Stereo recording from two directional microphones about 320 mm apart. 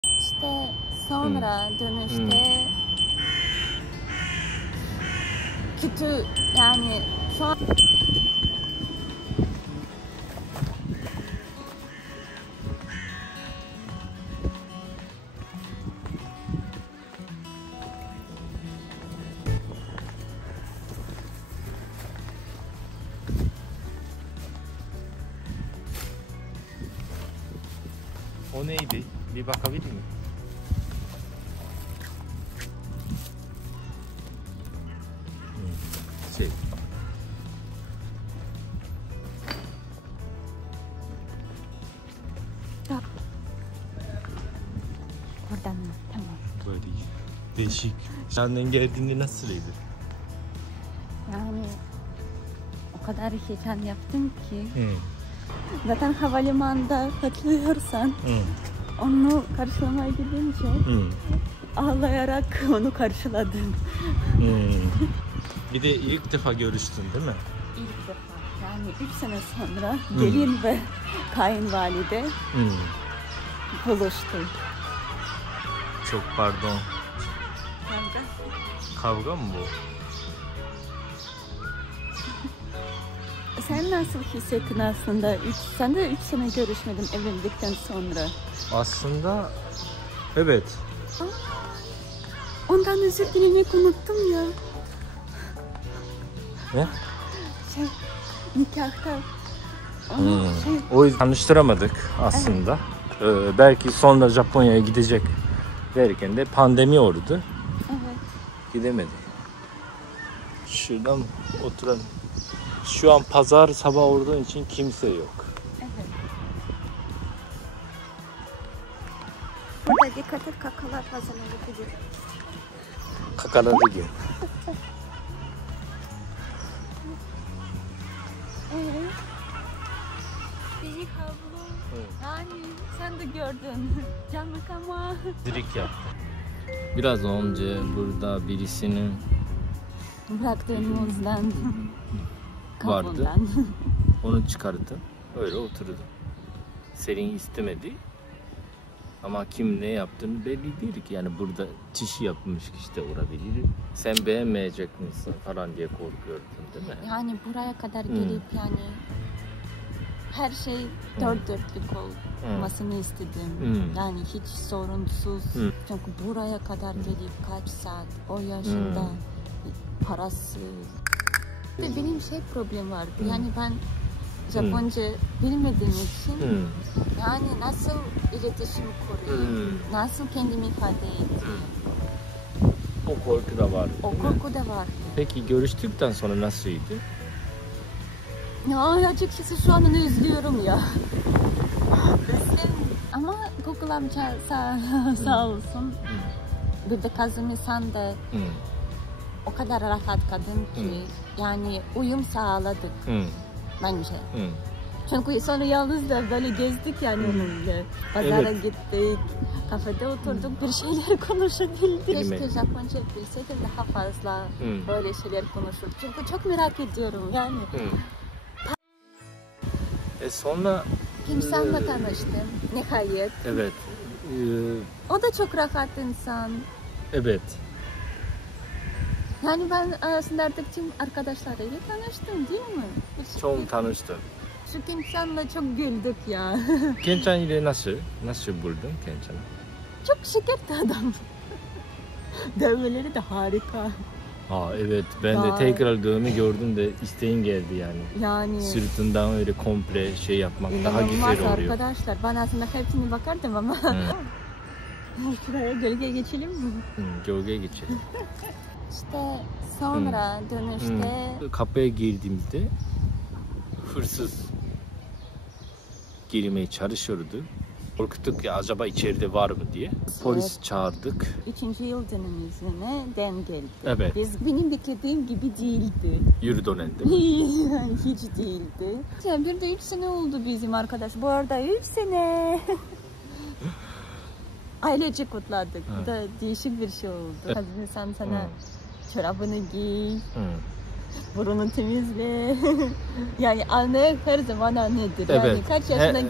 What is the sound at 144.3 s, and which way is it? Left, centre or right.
Speech, centre.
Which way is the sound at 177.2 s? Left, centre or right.
Centre.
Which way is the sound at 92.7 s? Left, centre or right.
Centre.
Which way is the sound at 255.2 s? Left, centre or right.
Centre.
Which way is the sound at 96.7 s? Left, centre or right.
Centre.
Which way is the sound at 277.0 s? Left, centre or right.
Centre.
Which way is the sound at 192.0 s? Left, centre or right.
Centre.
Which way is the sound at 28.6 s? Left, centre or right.
Centre.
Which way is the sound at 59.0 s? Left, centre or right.
Centre.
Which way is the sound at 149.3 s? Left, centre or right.
Centre.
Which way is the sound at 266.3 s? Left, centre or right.
Centre.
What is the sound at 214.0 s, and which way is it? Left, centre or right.
Speech, centre.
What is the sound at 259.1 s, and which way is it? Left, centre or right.
Speech, centre.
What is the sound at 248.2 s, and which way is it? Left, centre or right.
Speech, centre.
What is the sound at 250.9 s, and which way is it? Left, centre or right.
Speech, centre.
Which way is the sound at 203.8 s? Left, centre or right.
Centre.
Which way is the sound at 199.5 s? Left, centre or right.
Centre.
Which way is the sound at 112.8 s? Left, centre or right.
Centre.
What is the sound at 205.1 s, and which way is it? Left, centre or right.
Speech, centre.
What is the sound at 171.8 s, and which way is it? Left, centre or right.
A woman's voice, centre.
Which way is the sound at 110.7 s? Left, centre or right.
Right.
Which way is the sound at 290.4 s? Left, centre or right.
Centre.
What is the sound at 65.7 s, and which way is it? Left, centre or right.
Speech, centre.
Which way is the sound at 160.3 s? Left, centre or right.
Centre.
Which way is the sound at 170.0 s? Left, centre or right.
Centre.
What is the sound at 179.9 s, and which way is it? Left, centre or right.
A woman's voice, centre.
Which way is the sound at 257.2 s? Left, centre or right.
Centre.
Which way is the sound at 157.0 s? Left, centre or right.
Centre.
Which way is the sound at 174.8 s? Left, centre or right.
Centre.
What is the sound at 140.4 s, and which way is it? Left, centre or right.
Speech, centre.